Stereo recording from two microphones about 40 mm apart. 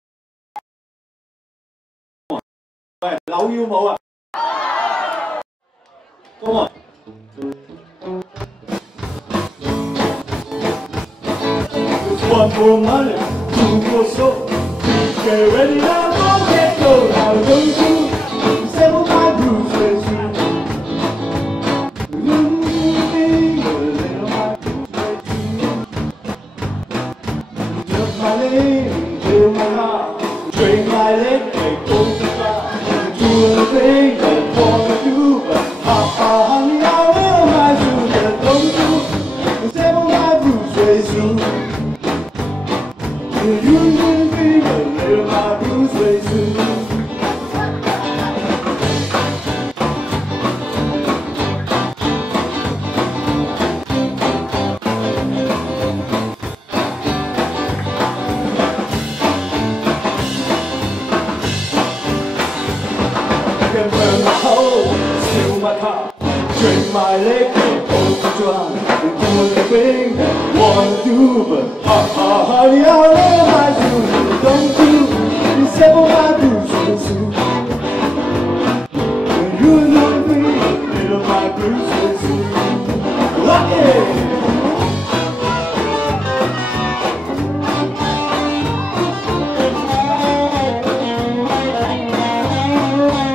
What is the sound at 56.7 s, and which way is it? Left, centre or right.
Music, right.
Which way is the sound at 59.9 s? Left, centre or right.
Centre.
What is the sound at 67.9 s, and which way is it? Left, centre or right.
Music, centre.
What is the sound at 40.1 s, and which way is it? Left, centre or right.
Music, right.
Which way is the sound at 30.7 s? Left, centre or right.
Right.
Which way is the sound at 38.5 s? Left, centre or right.
Right.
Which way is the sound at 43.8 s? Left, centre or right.
Right.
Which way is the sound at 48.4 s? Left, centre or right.
Right.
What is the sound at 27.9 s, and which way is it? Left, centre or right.
Music, centre.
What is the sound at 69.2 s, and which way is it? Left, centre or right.
Music, right.